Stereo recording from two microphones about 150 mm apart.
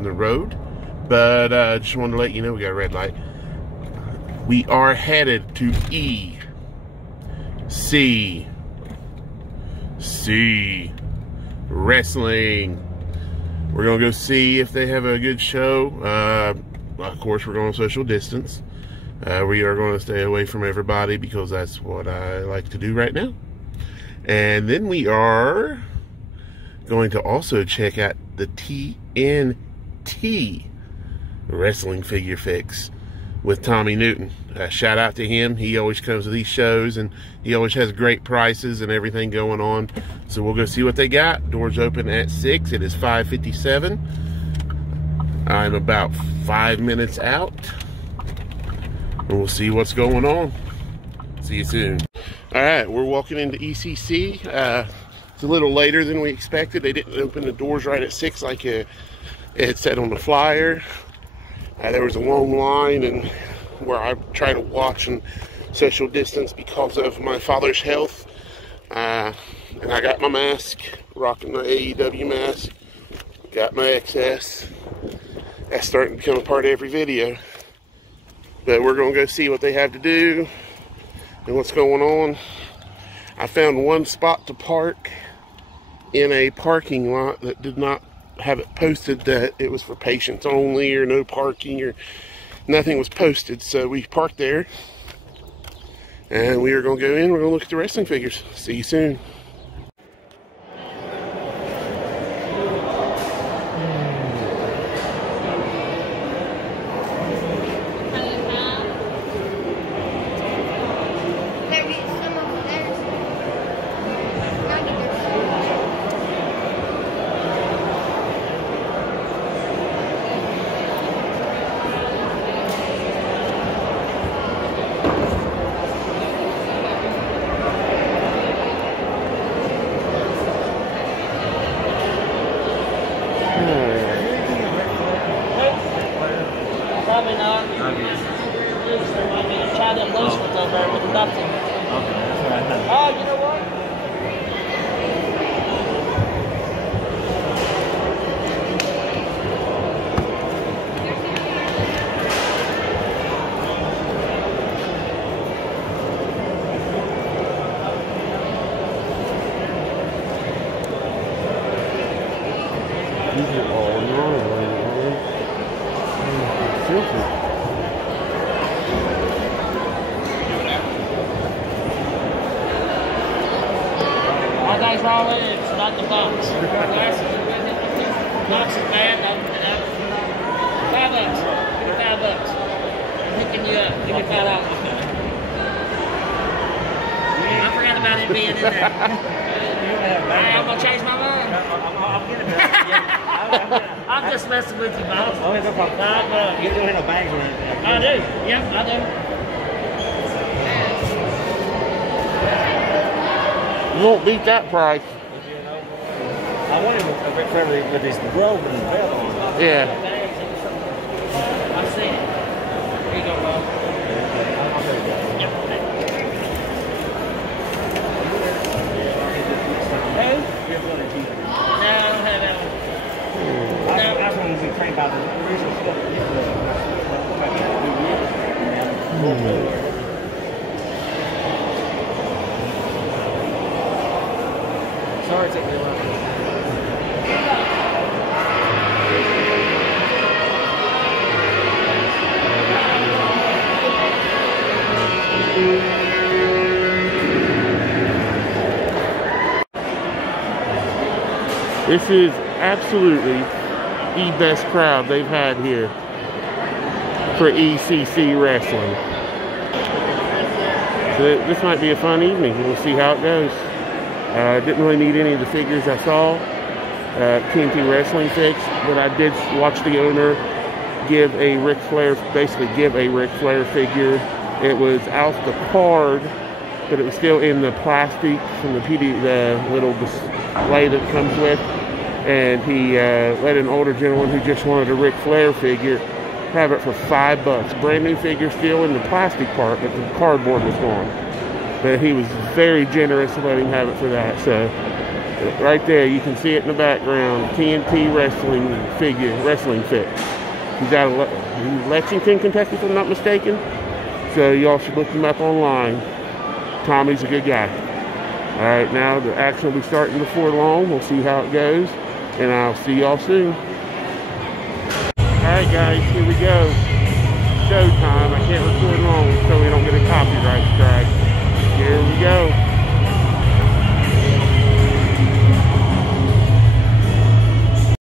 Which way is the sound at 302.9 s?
Centre (ahead or behind).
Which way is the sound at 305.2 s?
5° right (ahead or behind).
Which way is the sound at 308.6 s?
15° right (ahead or behind).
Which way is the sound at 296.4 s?
5° left (ahead or behind).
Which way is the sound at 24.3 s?
5° right (ahead or behind).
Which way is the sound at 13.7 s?
20° right (ahead or behind).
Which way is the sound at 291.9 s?
10° right (ahead or behind).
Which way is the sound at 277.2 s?
10° right (ahead or behind).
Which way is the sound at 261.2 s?
10° right (ahead or behind).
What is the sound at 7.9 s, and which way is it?
Speech, 10° right (ahead or behind).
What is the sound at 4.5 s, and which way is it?
Speech, 20° right (ahead or behind).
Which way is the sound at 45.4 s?
15° right (ahead or behind).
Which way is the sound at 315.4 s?
5° right (ahead or behind).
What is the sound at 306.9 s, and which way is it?
Speech, centre (ahead or behind).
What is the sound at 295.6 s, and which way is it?
Speech, 5° right (ahead or behind).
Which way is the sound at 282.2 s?
10° right (ahead or behind).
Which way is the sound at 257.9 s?
10° right (ahead or behind).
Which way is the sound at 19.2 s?
15° right (ahead or behind).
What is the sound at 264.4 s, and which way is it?
Speech, 15° right (ahead or behind).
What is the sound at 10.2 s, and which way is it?
Speech, 10° right (ahead or behind).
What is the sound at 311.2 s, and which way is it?
Speech, 10° right (ahead or behind).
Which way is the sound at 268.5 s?
35° right (ahead or behind).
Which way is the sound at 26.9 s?
20° right (ahead or behind).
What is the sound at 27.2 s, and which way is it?
Speech, 10° right (ahead or behind).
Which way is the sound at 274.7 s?
20° right (ahead or behind).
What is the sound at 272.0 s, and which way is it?
Speech, 5° right (ahead or behind).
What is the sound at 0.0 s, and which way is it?
Speech, 10° right (ahead or behind).